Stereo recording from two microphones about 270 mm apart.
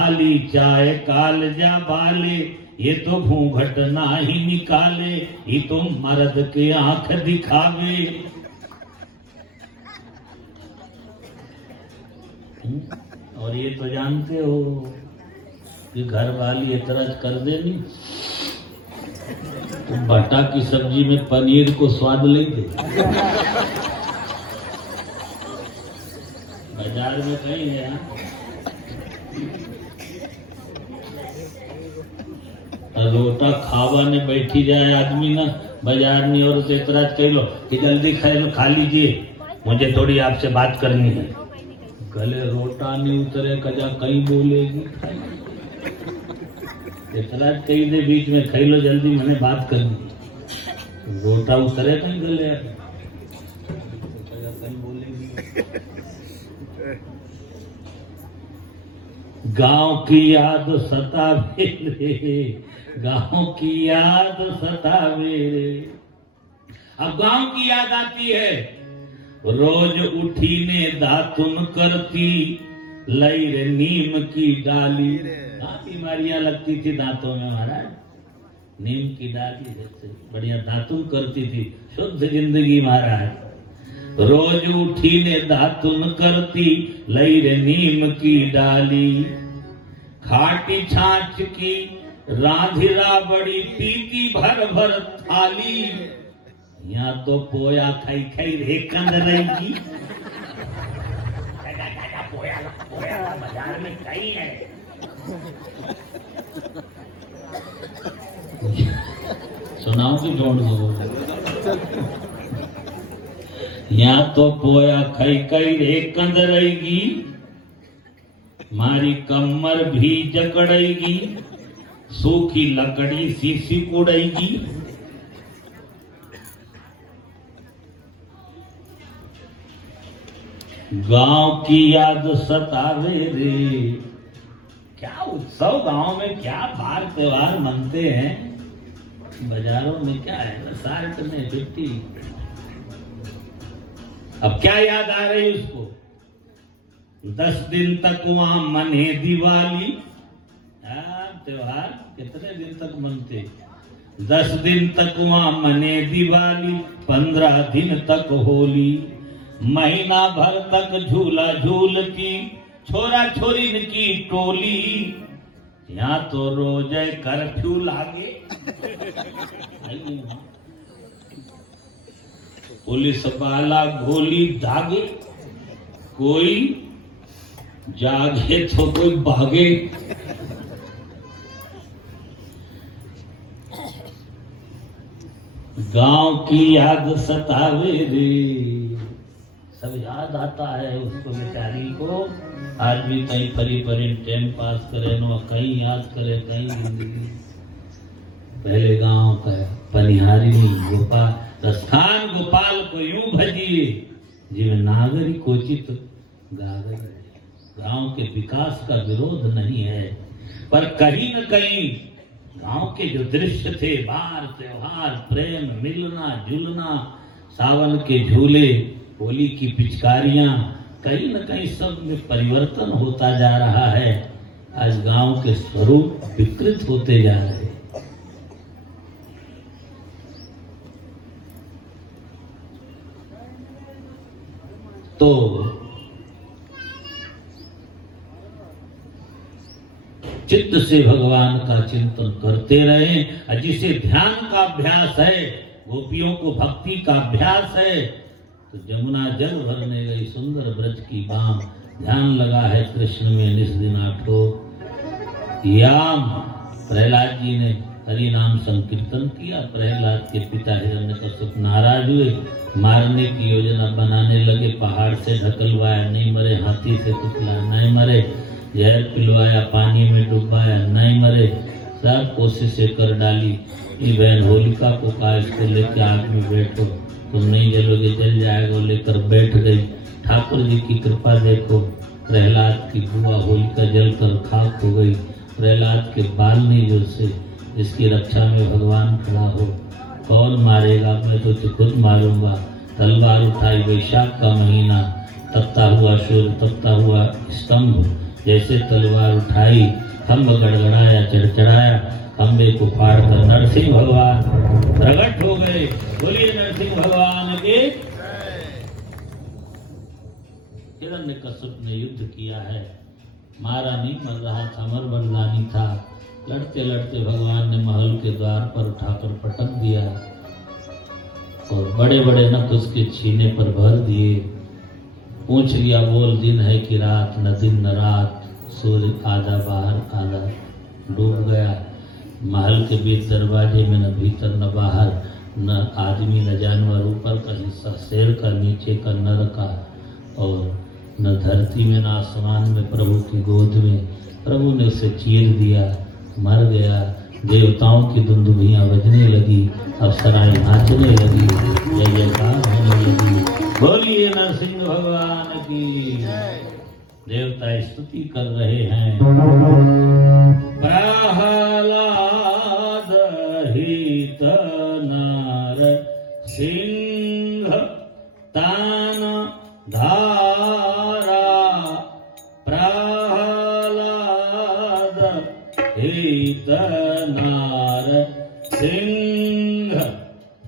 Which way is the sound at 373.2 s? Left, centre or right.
Right.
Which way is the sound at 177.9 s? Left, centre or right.
Left.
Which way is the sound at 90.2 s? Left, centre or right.
Right.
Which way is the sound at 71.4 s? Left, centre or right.
Right.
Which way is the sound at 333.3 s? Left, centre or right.
Centre.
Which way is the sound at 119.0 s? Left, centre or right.
Centre.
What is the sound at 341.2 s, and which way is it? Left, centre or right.
A man's voice, centre.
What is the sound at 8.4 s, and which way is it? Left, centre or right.
Music, right.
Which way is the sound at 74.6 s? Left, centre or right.
Right.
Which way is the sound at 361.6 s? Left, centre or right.
Right.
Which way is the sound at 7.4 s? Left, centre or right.
Right.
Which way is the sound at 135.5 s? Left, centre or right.
Centre.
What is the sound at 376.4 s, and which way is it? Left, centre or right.
Mantra, right.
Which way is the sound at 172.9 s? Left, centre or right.
Left.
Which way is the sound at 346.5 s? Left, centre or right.
Centre.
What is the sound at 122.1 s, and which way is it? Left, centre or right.
A man's voice, centre.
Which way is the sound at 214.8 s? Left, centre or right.
Right.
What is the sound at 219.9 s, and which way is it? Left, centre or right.
A man's voice, right.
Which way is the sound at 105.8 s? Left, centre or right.
Left.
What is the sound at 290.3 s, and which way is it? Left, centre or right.
A man's voice, right.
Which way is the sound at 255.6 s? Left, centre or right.
Right.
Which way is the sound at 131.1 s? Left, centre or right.
Left.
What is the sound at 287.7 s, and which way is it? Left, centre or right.
A man's voice, right.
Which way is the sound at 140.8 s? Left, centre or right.
Right.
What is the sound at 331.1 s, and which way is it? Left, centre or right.
A man's voice, centre.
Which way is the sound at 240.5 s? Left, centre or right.
Right.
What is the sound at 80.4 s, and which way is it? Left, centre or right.
Speech, right.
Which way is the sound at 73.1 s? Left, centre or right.
Right.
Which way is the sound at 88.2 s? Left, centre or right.
Right.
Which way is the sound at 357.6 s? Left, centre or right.
Centre.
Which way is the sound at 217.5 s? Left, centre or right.
Right.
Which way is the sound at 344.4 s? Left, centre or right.
Centre.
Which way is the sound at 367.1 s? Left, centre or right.
Right.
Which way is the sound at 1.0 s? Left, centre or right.
Right.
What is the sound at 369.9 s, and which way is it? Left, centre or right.
Mantra, right.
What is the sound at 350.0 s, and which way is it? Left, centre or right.
A man's voice, centre.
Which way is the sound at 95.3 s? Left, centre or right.
Right.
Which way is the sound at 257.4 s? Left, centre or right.
Right.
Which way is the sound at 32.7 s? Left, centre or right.
Left.